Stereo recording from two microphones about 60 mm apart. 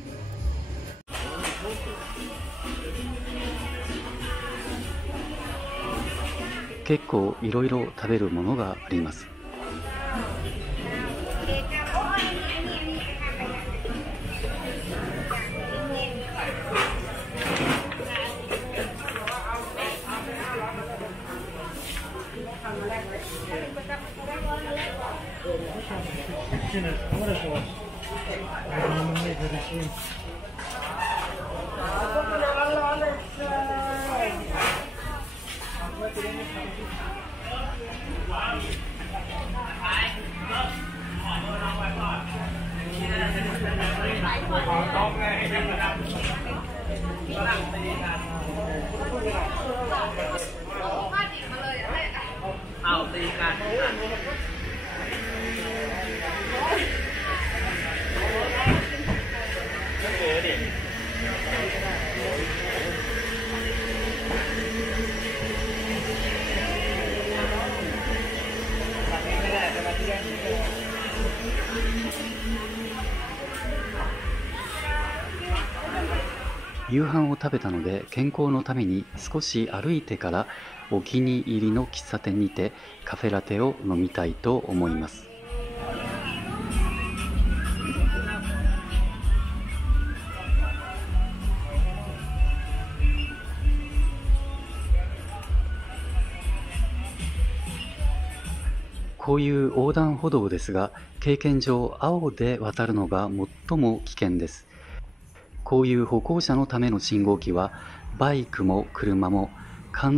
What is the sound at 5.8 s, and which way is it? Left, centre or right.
Speech, centre.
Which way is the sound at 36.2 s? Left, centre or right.
Centre.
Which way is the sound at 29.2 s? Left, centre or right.
Centre.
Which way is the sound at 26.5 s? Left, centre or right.
Centre.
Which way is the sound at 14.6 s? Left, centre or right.
Centre.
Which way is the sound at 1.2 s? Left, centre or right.
Centre.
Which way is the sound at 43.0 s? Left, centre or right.
Centre.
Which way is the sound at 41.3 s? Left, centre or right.
Centre.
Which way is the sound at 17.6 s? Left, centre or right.
Centre.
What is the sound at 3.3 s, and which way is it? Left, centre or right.
Music, centre.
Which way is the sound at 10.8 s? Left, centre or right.
Centre.